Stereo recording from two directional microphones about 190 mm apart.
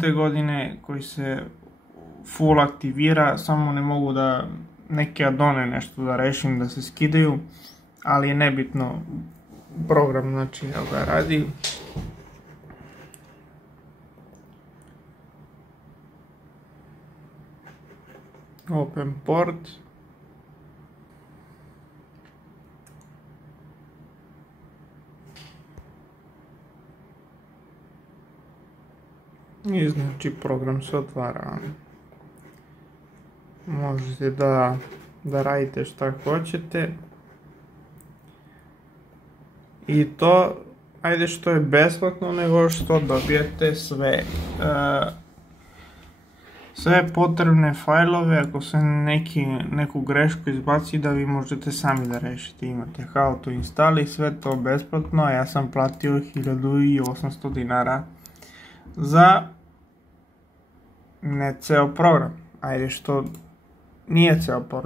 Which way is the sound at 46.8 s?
Centre (ahead or behind).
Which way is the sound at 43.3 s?
20° left (ahead or behind).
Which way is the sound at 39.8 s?
15° right (ahead or behind).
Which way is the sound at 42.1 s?
25° right (ahead or behind).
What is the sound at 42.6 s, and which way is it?
Speech, 10° left (ahead or behind).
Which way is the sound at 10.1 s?
5° right (ahead or behind).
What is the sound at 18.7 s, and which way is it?
Speech, 5° right (ahead or behind).